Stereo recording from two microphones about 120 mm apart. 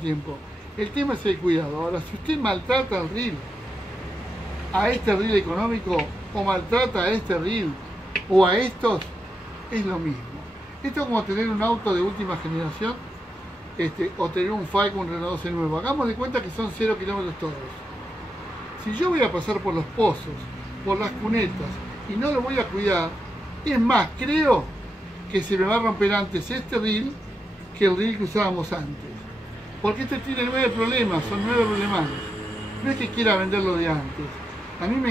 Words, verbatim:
tiempo. El tema es el cuidado. Ahora, si usted maltrata al reel, a este reel económico, o maltrata a este reel, o a estos, es lo mismo. Esto es como tener un auto de última generación, este, o tener un Falcon Renault doce nuevo. Hagamos de cuenta que son cero kilómetros todos. Si yo voy a pasar por los pozos, por las cunetas, y no lo voy a cuidar, es más, creo que se me va a romper antes este reel que el reel que usábamos antes. Porque este tiene nueve problemas, son nueve problemas. No es que quiera venderlo de antes. A mí me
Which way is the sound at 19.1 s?
10° left (ahead or behind).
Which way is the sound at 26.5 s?
10° left (ahead or behind).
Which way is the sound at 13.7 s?
10° left (ahead or behind).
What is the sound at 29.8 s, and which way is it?
Speech, 10° left (ahead or behind).